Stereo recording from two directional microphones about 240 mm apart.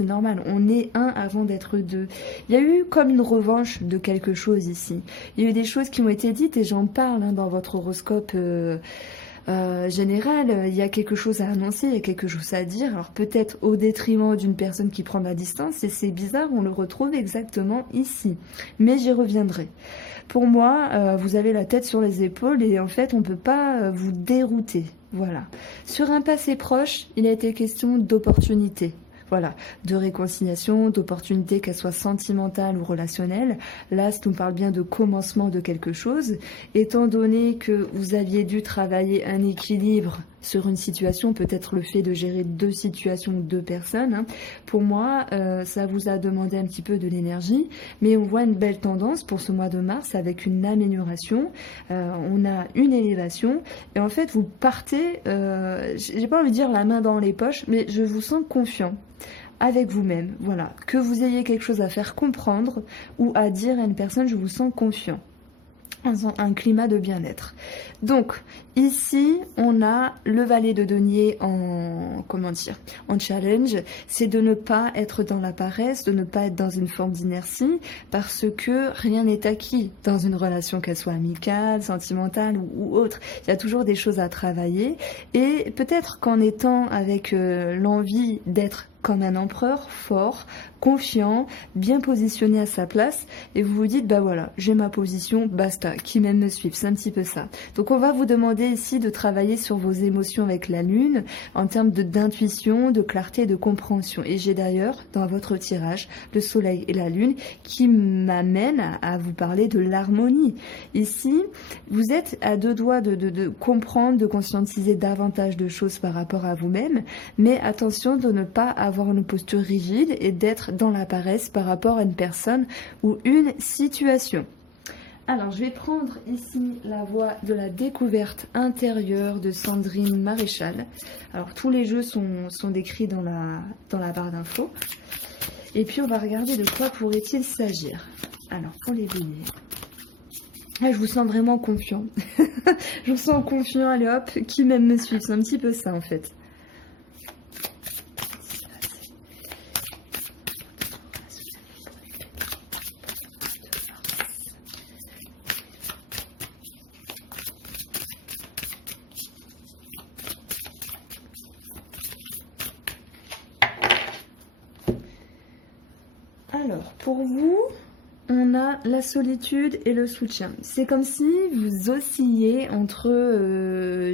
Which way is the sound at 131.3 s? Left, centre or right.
Left.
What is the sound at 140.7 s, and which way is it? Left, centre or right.
Speech, left.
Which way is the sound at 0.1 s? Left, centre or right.
Left.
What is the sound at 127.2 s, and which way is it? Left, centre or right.
A woman's voice, left.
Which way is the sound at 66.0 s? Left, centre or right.
Left.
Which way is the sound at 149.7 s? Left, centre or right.
Left.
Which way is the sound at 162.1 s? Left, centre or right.
Left.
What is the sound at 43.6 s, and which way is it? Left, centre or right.
A woman's voice, left.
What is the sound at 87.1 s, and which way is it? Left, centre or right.
Speech, left.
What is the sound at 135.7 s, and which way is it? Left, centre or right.
Speech, left.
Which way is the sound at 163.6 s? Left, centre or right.
Centre.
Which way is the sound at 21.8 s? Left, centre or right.
Left.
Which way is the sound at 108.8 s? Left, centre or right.
Left.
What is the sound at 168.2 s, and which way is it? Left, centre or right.
A woman's voice, left.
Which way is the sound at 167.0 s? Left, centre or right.
Left.